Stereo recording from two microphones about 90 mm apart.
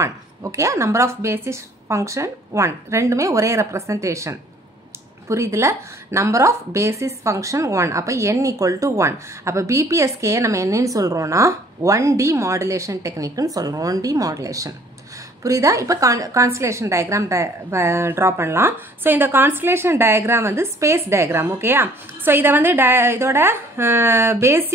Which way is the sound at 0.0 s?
35° right (ahead or behind).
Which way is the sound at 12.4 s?
35° right (ahead or behind).